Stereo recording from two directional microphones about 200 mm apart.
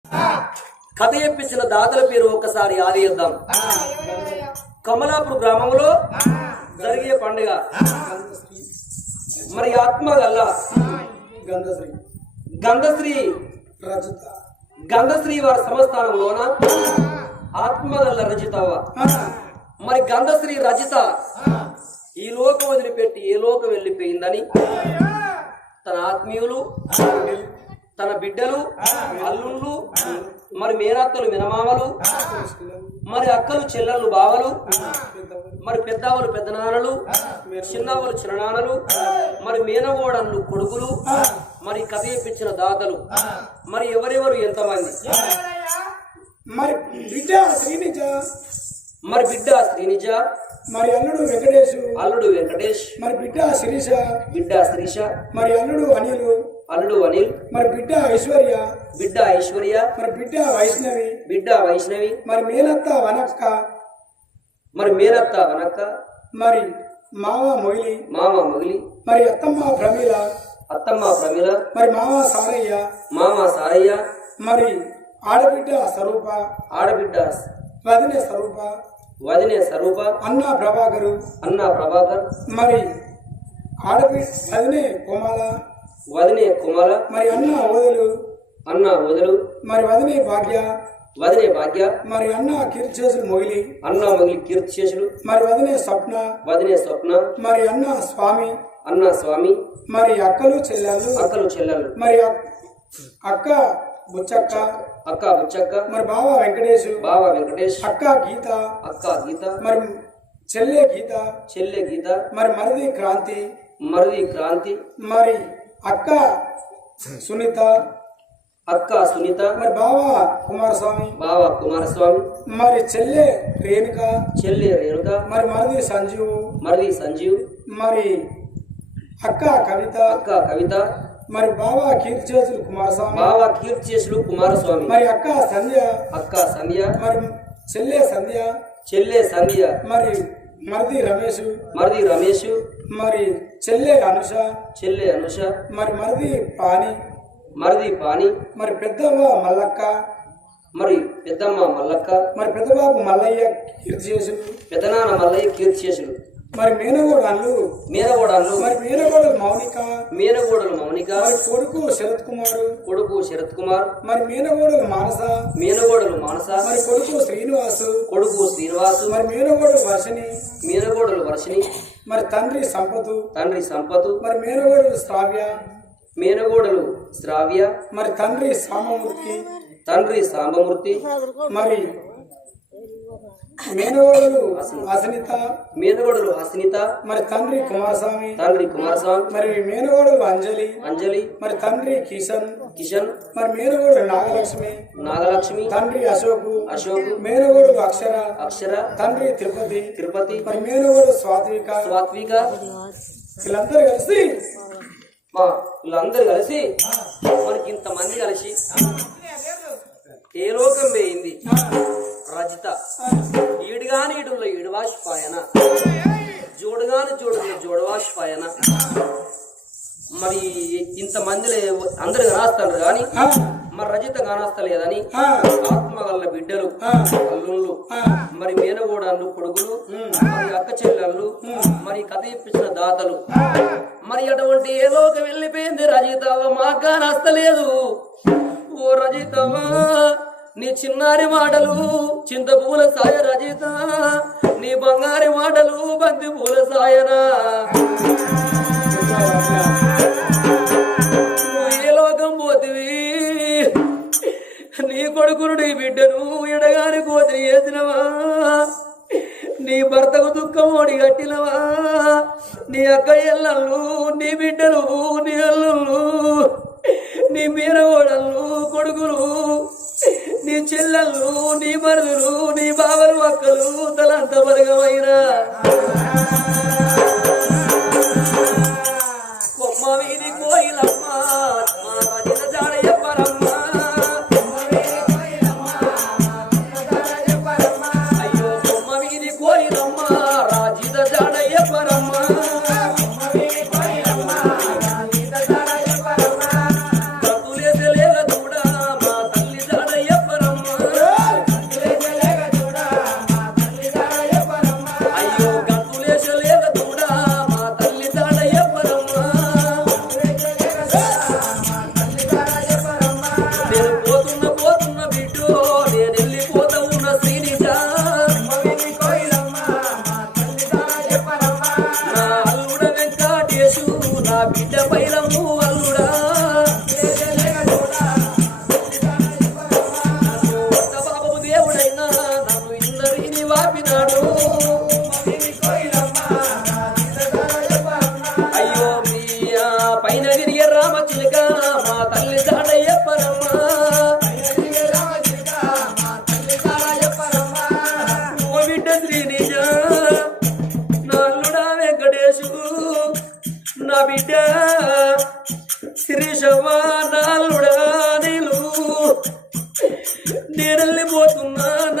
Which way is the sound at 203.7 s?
Centre (ahead or behind).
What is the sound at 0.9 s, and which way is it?
A man's voice, 10° left (ahead or behind).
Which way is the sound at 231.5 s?
5° left (ahead or behind).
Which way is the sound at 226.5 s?
Centre (ahead or behind).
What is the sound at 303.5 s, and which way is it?
Music, 5° left (ahead or behind).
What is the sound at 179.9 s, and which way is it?
Speech, 5° left (ahead or behind).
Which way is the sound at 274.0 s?
5° left (ahead or behind).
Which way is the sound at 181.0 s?
35° left (ahead or behind).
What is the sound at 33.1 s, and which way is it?
Speech, 5° left (ahead or behind).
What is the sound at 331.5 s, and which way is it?
Music, 5° left (ahead or behind).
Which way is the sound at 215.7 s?
Centre (ahead or behind).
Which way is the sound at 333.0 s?
Centre (ahead or behind).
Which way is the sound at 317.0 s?
10° left (ahead or behind).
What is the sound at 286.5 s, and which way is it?
Music, centre (ahead or behind).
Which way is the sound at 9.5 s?
Centre (ahead or behind).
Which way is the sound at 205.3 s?
5° left (ahead or behind).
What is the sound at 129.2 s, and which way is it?
Speech, centre (ahead or behind).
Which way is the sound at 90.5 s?
Centre (ahead or behind).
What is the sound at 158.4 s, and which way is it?
Speech, centre (ahead or behind).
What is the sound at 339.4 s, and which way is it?
Music, 5° left (ahead or behind).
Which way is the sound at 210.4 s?
5° left (ahead or behind).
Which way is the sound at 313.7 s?
5° left (ahead or behind).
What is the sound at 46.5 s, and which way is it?
A man's voice, centre (ahead or behind).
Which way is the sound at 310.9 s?
Centre (ahead or behind).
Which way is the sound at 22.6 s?
10° left (ahead or behind).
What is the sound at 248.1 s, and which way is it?
Music, centre (ahead or behind).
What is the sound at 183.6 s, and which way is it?
A man's voice, centre (ahead or behind).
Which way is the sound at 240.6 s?
5° left (ahead or behind).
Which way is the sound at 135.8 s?
Centre (ahead or behind).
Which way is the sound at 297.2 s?
10° left (ahead or behind).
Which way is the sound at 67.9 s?
Centre (ahead or behind).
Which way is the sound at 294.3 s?
Centre (ahead or behind).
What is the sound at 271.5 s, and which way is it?
Singing, 5° left (ahead or behind).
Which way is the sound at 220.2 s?
Centre (ahead or behind).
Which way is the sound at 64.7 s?
Centre (ahead or behind).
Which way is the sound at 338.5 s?
5° left (ahead or behind).